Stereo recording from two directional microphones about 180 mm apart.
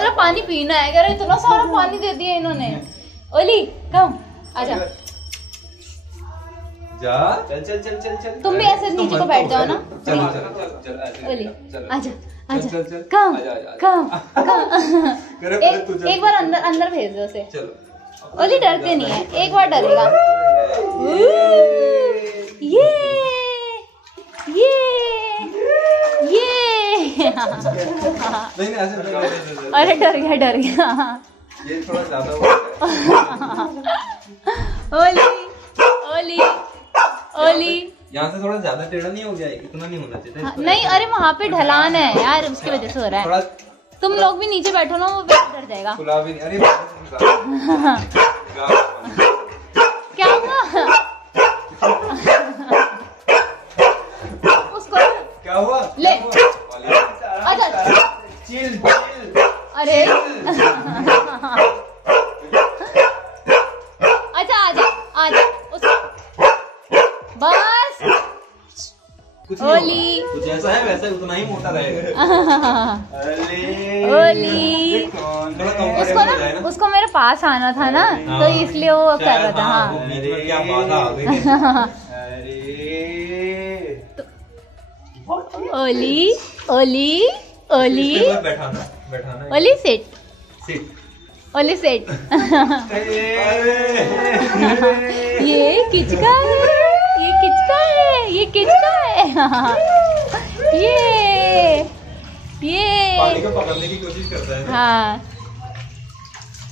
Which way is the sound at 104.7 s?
5° right (ahead or behind).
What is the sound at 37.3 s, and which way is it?
A woman's voice, 5° right (ahead or behind).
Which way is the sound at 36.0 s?
Centre (ahead or behind).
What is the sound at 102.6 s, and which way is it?
Speech, 5° right (ahead or behind).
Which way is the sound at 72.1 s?
30° right (ahead or behind).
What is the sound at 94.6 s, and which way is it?
Speech, 5° right (ahead or behind).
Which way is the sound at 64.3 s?
25° right (ahead or behind).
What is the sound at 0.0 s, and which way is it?
A woman's voice, centre (ahead or behind).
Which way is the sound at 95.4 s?
20° right (ahead or behind).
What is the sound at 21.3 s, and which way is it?
Howl, centre (ahead or behind).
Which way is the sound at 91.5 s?
5° right (ahead or behind).